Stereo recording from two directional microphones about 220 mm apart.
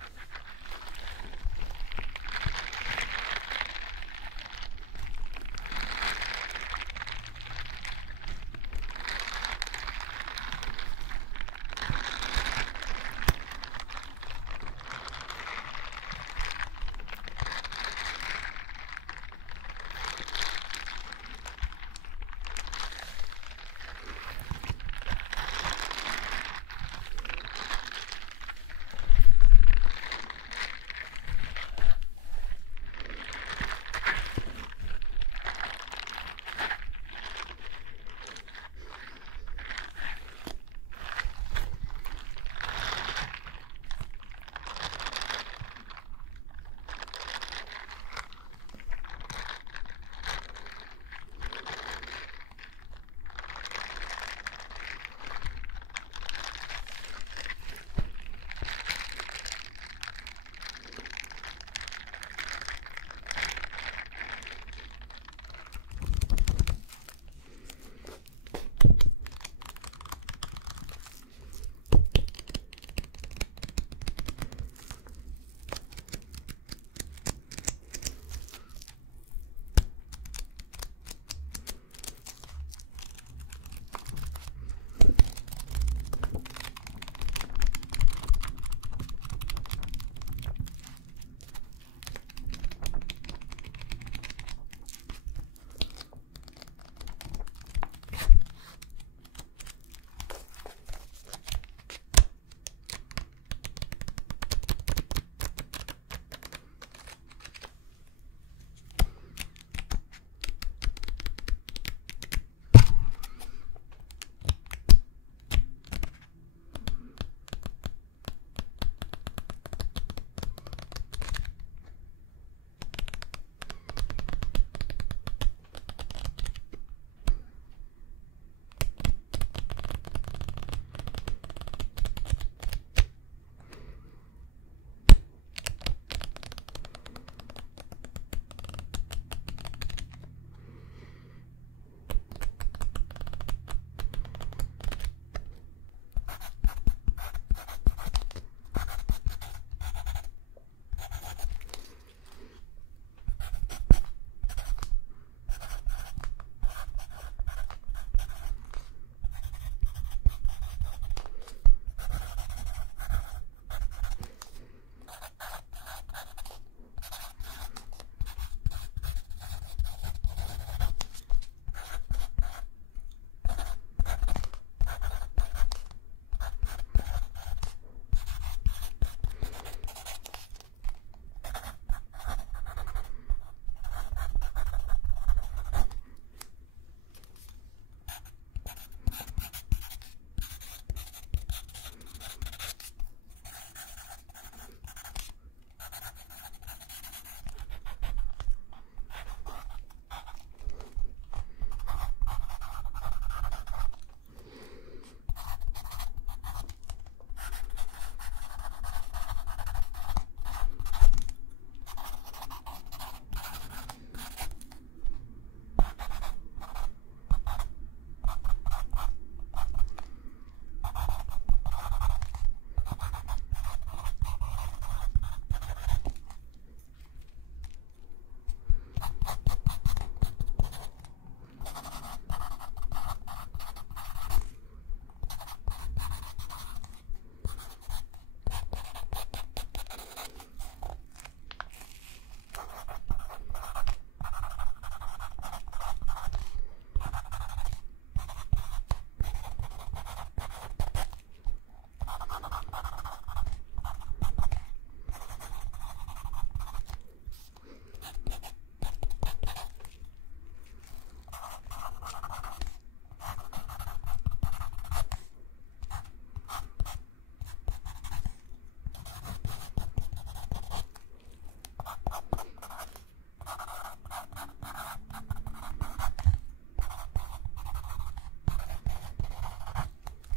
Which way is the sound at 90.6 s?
5° right (ahead or behind).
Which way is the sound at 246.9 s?
30° right (ahead or behind).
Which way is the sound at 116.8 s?
25° left (ahead or behind).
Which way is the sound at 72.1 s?
40° right (ahead or behind).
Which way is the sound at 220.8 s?
25° right (ahead or behind).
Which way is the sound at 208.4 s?
20° left (ahead or behind).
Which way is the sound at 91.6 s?
30° right (ahead or behind).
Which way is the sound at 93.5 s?
45° right (ahead or behind).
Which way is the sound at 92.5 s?
45° right (ahead or behind).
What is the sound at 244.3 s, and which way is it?
Pant, 30° right (ahead or behind).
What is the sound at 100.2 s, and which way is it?
Crumpling, 10° left (ahead or behind).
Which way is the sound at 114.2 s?
25° left (ahead or behind).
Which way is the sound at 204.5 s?
15° right (ahead or behind).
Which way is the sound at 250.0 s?
10° right (ahead or behind).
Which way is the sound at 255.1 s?
15° right (ahead or behind).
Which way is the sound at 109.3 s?
45° left (ahead or behind).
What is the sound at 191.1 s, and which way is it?
Writing, 50° left (ahead or behind).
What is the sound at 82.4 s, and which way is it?
Crumpling, 15° left (ahead or behind).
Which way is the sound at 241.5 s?
5° right (ahead or behind).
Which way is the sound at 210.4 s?
25° left (ahead or behind).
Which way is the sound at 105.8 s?
50° right (ahead or behind).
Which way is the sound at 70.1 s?
20° left (ahead or behind).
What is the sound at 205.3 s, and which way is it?
Scratch, 20° left (ahead or behind).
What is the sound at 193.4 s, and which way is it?
Dog, 40° left (ahead or behind).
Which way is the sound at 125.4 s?
30° right (ahead or behind).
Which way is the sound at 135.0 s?
Centre (ahead or behind).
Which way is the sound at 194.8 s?
40° left (ahead or behind).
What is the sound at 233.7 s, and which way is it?
Writing, 20° left (ahead or behind).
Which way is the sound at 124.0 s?
20° right (ahead or behind).